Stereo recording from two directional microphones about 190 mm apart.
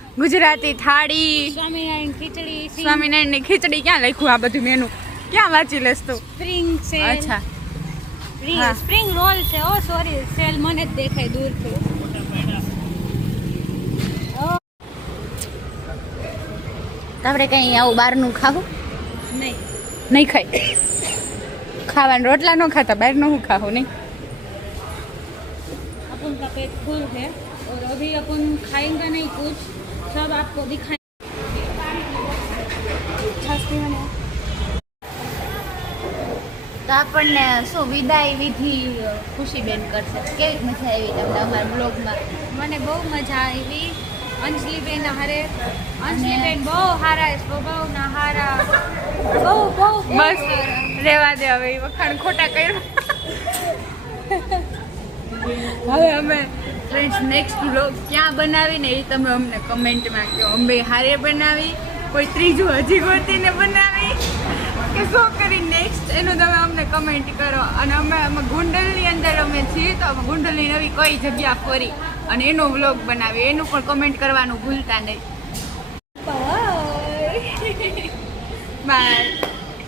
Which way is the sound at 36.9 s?
15° right (ahead or behind).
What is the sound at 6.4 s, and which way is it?
Speech, 50° left (ahead or behind).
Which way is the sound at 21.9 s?
20° left (ahead or behind).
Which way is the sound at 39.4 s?
25° right (ahead or behind).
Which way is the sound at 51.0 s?
5° right (ahead or behind).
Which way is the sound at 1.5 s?
40° left (ahead or behind).